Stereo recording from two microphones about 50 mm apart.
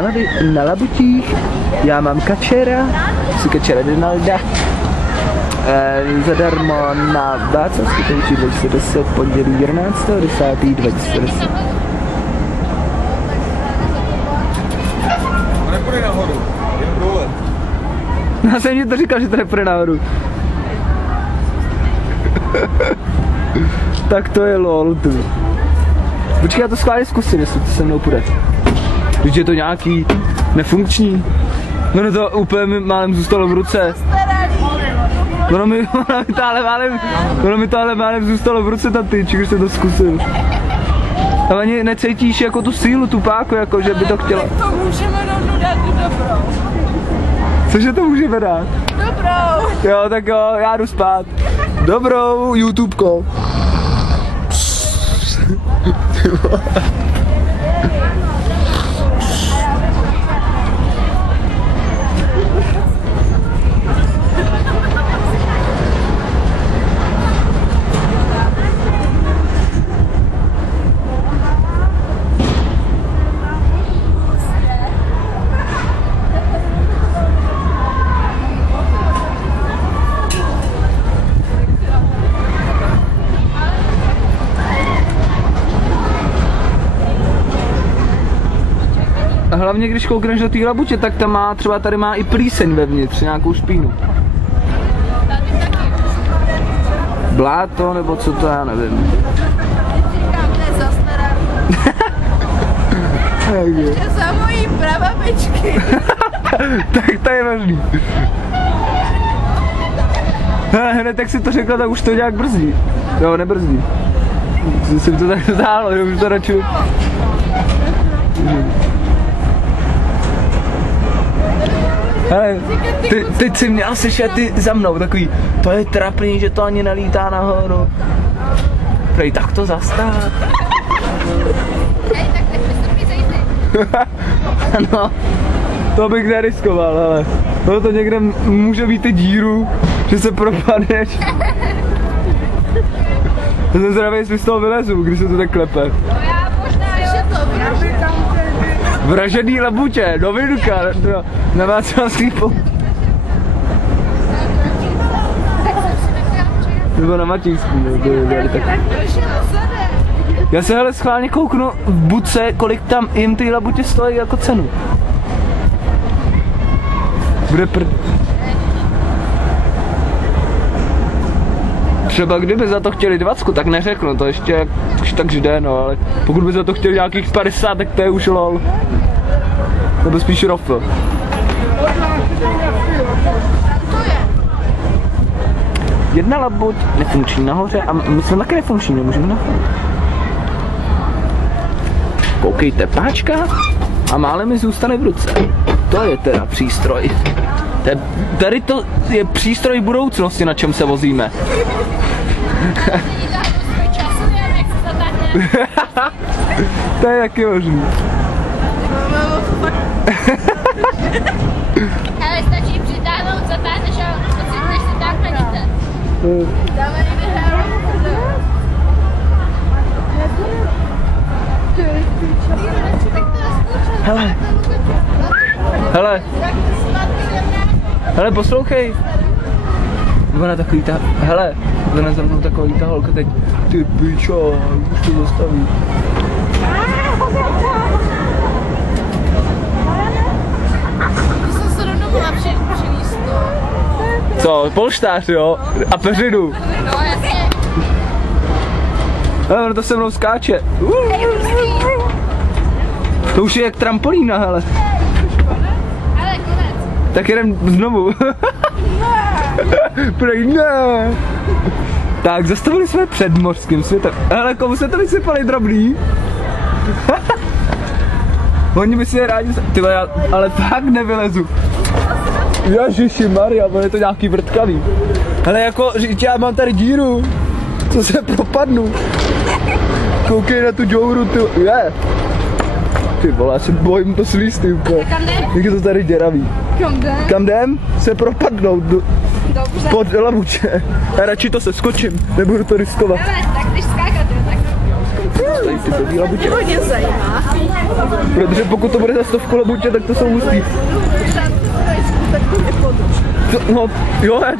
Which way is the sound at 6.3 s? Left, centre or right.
Right.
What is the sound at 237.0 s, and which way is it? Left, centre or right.
Hubbub, right.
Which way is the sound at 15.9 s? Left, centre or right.
Right.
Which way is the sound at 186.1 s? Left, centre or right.
Left.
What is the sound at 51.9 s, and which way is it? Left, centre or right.
Speech, centre.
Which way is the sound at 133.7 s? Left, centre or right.
Left.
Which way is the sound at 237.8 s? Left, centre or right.
Right.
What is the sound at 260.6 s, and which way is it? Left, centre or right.
Speech, left.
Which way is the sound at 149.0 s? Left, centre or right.
Left.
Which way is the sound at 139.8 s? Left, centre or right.
Left.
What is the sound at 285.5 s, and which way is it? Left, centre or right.
Speech, left.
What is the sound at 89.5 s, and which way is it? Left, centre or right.
Speech, left.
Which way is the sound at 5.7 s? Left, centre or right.
Left.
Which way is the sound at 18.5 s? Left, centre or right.
Left.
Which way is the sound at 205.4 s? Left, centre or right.
Left.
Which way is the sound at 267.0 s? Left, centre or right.
Left.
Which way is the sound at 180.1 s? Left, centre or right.
Left.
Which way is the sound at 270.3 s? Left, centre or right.
Left.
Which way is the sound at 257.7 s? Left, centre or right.
Left.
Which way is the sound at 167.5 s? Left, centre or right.
Left.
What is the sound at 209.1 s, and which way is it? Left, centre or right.
Vehicle, centre.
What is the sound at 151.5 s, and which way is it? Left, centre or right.
Speech, left.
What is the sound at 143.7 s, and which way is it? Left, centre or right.
Speech, left.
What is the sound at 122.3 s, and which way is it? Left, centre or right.
Speech, left.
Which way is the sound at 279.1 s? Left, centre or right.
Centre.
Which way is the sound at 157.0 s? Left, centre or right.
Left.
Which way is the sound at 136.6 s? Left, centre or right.
Right.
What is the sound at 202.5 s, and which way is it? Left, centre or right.
Speech, left.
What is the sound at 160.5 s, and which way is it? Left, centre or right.
Speech, left.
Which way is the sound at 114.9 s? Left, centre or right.
Left.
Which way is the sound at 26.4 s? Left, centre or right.
Left.